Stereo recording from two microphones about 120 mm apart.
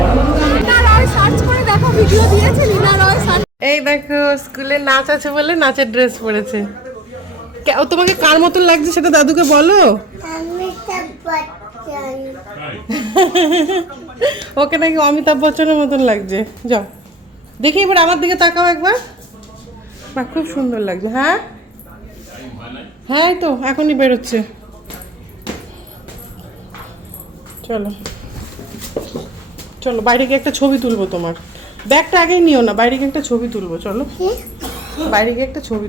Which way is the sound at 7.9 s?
75° right (ahead or behind).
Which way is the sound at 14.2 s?
40° right (ahead or behind).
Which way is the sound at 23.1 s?
45° right (ahead or behind).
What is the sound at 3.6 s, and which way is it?
A woman's voice, 20° right (ahead or behind).